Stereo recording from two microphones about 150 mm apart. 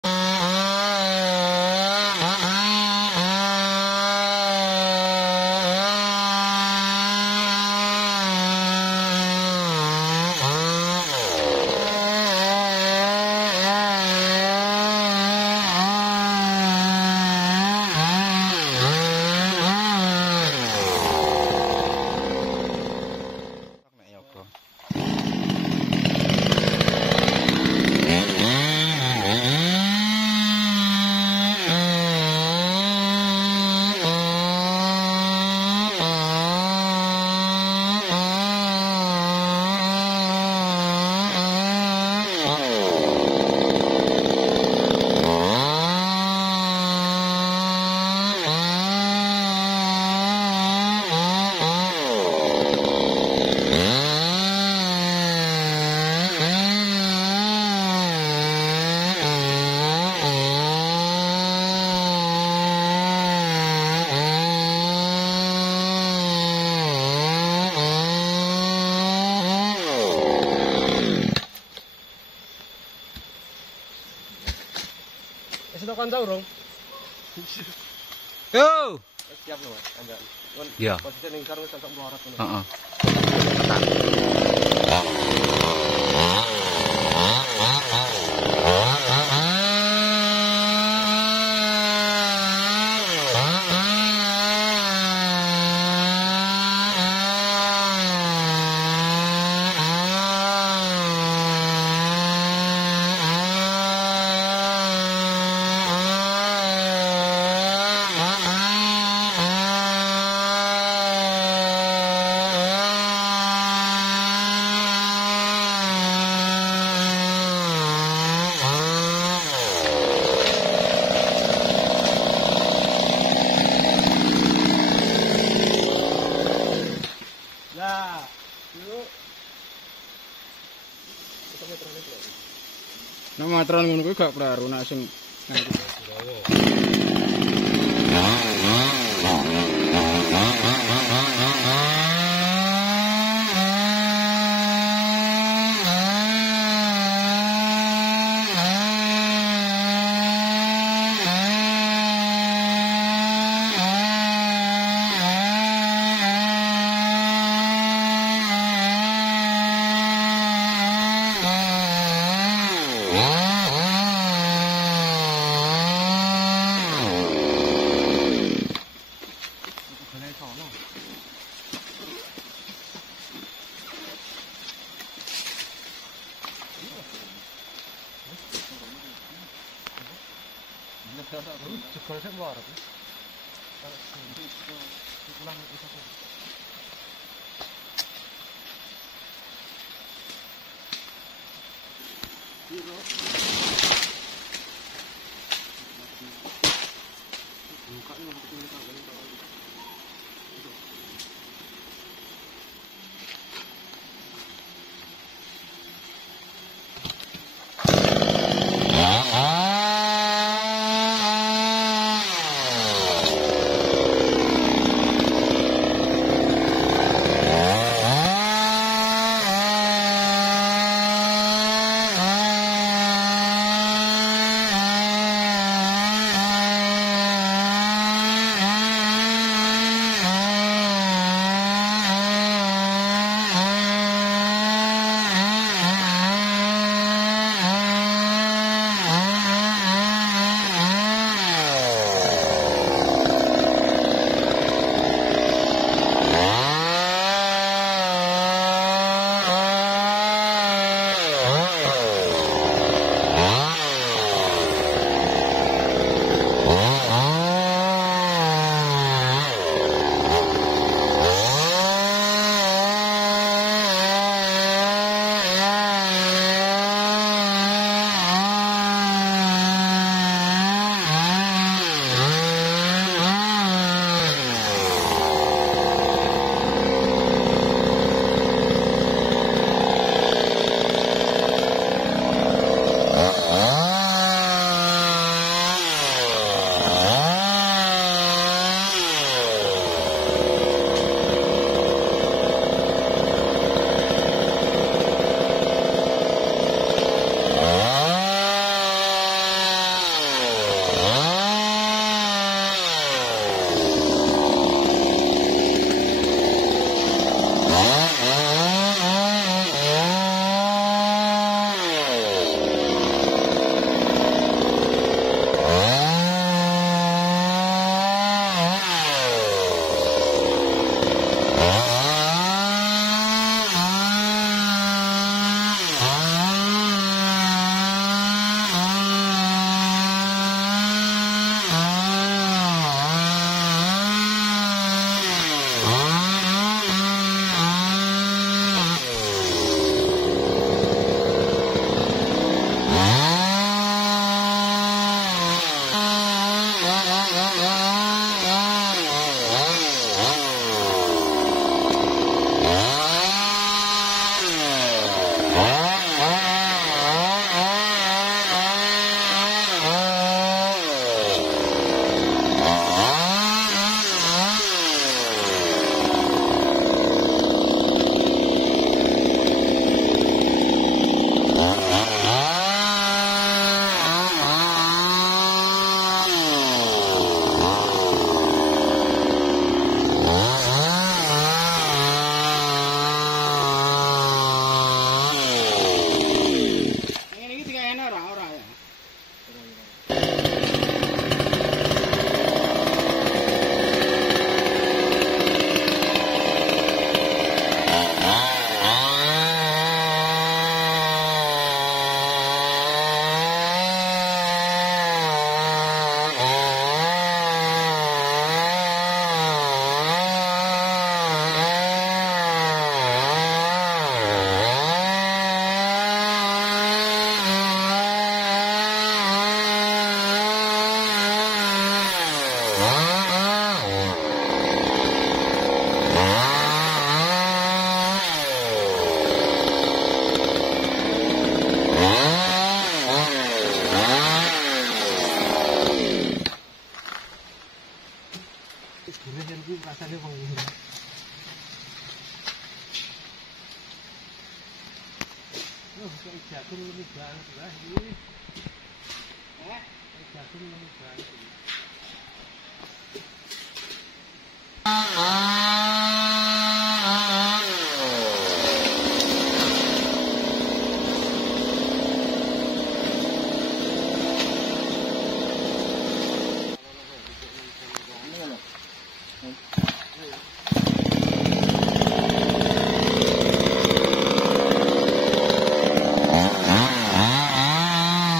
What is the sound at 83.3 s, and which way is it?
Chainsaw, 10° left (ahead or behind).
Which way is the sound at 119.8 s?
5° left (ahead or behind).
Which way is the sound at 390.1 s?
Centre (ahead or behind).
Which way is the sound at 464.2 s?
Centre (ahead or behind).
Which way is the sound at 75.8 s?
20° left (ahead or behind).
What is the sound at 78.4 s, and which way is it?
Speech, centre (ahead or behind).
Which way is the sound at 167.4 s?
Centre (ahead or behind).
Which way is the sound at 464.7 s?
10° right (ahead or behind).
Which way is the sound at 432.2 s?
Centre (ahead or behind).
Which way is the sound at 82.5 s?
10° left (ahead or behind).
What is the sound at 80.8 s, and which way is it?
Speech, 5° left (ahead or behind).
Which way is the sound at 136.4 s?
10° right (ahead or behind).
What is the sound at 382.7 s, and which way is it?
Chainsaw, centre (ahead or behind).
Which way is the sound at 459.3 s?
Centre (ahead or behind).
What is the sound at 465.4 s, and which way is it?
Motorcycle, centre (ahead or behind).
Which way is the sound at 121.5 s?
20° left (ahead or behind).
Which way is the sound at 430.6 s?
Centre (ahead or behind).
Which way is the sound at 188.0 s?
20° right (ahead or behind).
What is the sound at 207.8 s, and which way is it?
Chainsaw, 5° left (ahead or behind).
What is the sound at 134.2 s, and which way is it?
Speech, 90° left.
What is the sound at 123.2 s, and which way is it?
Chainsaw, 65° left (ahead or behind).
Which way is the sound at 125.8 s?
30° left (ahead or behind).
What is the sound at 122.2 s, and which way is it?
Chainsaw, 30° left (ahead or behind).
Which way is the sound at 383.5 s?
20° left (ahead or behind).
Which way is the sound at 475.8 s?
15° right (ahead or behind).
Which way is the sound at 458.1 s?
5° left (ahead or behind).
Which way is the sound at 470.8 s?
10° right (ahead or behind).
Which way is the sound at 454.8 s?
Centre (ahead or behind).